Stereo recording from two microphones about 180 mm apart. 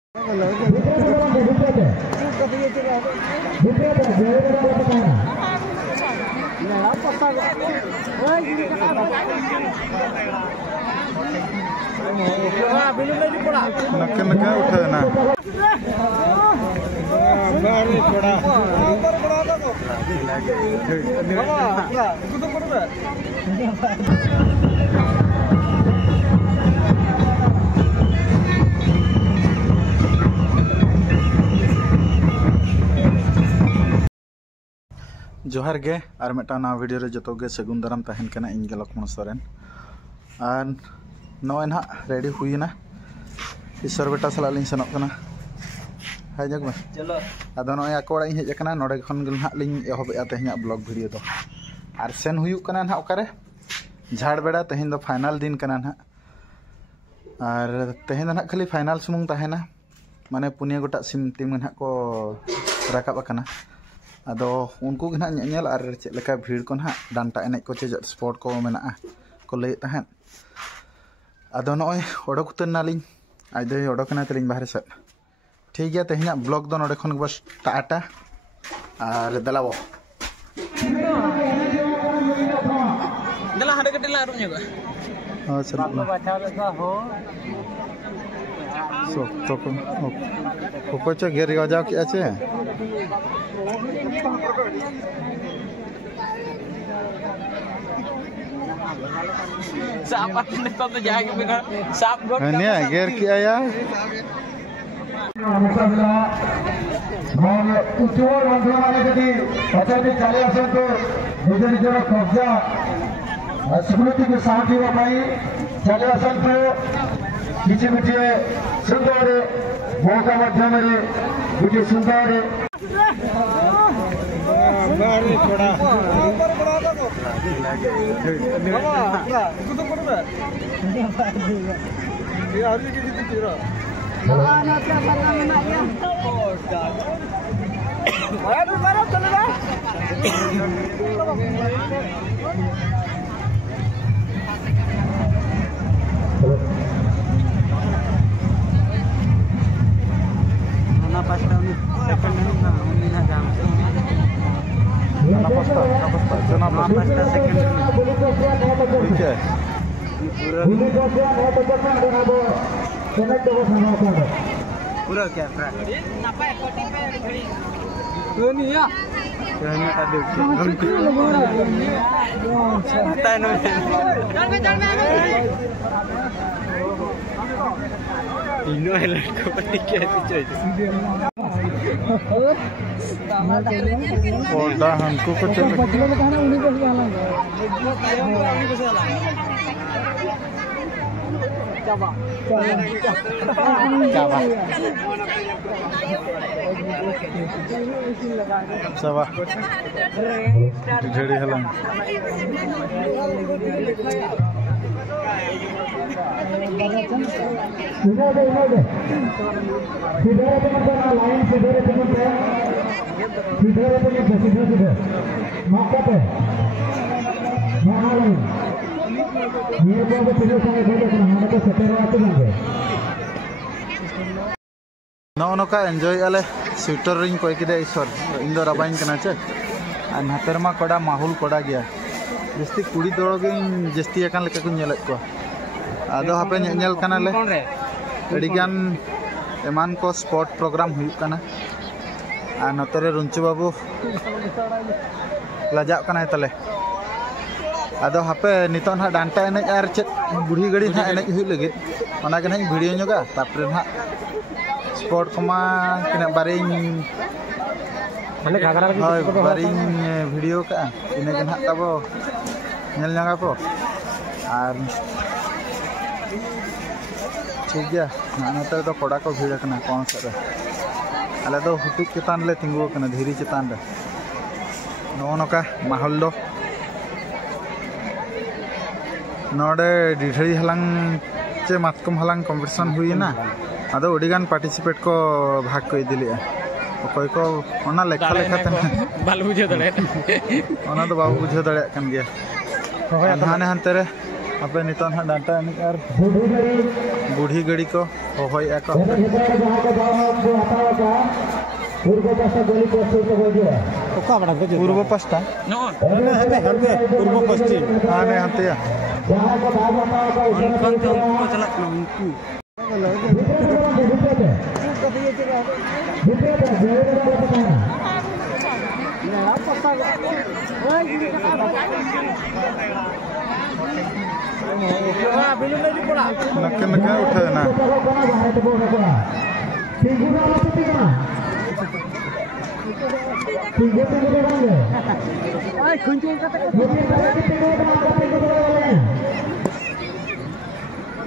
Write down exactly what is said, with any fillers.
नक्के नक्के उठा देना जोहार गे और मिट्टा नवा वीडियो रे जो गे सगुन दाराम तहन कना इन गे लक्ष्मण सोरेन और नॉय ना रेडी हुईना ईश्वर बेटा सला लिंग सनोक कना हाय जग में चलो आदो नॉय आकोड़ा इन हेज कना नोडे खन गल ना लिंग एहब या तेहना ब्लॉग वीडियो दो और सेन हुयुक कना ना ओकारे झाड़बेड़ा तेहन दो फाइनल दिन कना ना और तेहन ना खाली फाइनल सुमुंग तहना माने पुनिया गोटा सिम टीम ना को राकाब कना आदो उनको ना नेल और चेका भीड़ को ना डांटा एने को चे स्पॉट को मेना को लय तहन आदो नॉय ओडोक उतरनाली आज दो ओडोकना तलिंग बाहर से ठीक गया तेहना ब्लॉग दो नोडे खन बस टाटा और दलाबो दला हाडे कटिला आरो न्यगा हां सर बचाव लगा हो सो तो को को चे घेर गजाव के আছে साप ने तो जाके बिगड़ साप गोट ने घेर किया या मुकाबला और उच्चवर बंधु माने यदि पचाते चले आसन तो निज निजर कब्जा स्मृति को साथ देवा पाई चले आसन तो किछि गुटे सुंदर मौका माध्यम रे गुटे सुंदर बारे छोड़ा pasta ni second ni na ni na jam na pasta na pasta jana pasta second ni ठीक है पूरा क्या नापाय कोटिंग पे घड़ी दुनिया कहने का देखिए पता नहीं चल में चल में इनो है लड़का पति क्या चाहिए ओडा हमको कुछ पटलो में कहना उन्हीं को जाना है उन्हीं को जाना Coba. Coba. Coba. Jadi halang. Sudah ada, sudah ada. Sudah ada teman-teman lain, sudah ada teman-teman. Sudah ada teman-teman, sudah sudah. Maka apa? Mahalan. Ini apa tujuh sangat banyak karena kita seteru itu kan. Nau nau ka enjoy ale shooter ring koi kita isor Indo rabain kena cek. An hater ma koda mahul koda gya. Jesti kudi dorogin jesti akan leka ku nyelet ko. Ado hape nyel kana le. Edigan eman ko sport program huyuk kana. An notere runcu babu. Lajak kana itale. Ado hape niton ha danta enej ar chet budi gadi ha enej huyuk legit. Ona kan video nyoga tapre ha sport koma kena baring mane gagara baring video ka ine kan ha tabo nyel nyanga po ar ठीक है ना तो तो कोड़ा को भीड़ करना कौन सा अल तो हुटुक चितान ले तिंगु करना धीरे चितान रे नो नका माहौल दो नोडे डिठरी हलंग चे मातकम हलंग कंपटीशन हुई ना अदो ओडिगान पार्टिसिपेट को भाग को दिलिया कोई को ओना लेखा लेखा तन बाल बुझे दड़े ओना तो बाबू बुझे दड़े कन गया हाने हंते रे अपे नितन हा डाटा निकार बूढ़ी गड़ी को होय एको पूर्व पश्चिम नो हने हने पूर्व पश्चिम हाने हंते या कौन तो उनको चला उनको नक्के नक्के उठे ना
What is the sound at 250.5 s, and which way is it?
Speech, 5° left (ahead or behind).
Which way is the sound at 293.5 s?
Centre (ahead or behind).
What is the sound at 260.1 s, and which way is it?
Speech, centre (ahead or behind).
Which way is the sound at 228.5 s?
5° right (ahead or behind).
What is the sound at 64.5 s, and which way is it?
A man's voice, 5° left (ahead or behind).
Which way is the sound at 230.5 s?
10° right (ahead or behind).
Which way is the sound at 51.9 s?
5° left (ahead or behind).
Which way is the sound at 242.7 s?
10° left (ahead or behind).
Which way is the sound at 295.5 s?
10° right (ahead or behind).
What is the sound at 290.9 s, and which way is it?
A man's voice, centre (ahead or behind).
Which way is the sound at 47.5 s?
5° left (ahead or behind).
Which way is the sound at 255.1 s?
5° left (ahead or behind).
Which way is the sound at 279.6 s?
10° left (ahead or behind).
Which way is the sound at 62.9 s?
Centre (ahead or behind).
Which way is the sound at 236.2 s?
Centre (ahead or behind).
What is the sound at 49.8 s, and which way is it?
A man's voice, centre (ahead or behind).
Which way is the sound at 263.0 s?
Centre (ahead or behind).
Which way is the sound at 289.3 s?
45° left (ahead or behind).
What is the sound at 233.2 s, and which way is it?
A man's voice, centre (ahead or behind).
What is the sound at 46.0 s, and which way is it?
Gasp, 5° right (ahead or behind).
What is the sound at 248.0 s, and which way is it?
A man's voice, centre (ahead or behind).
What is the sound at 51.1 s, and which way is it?
Speech, 10° right (ahead or behind).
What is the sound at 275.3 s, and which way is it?
Speech, 5° left (ahead or behind).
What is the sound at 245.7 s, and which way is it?
Speech, 10° left (ahead or behind).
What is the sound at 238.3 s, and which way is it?
A man's voice, 5° left (ahead or behind).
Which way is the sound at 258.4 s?
45° right (ahead or behind).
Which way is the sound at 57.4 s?
5° left (ahead or behind).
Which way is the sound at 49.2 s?
10° right (ahead or behind).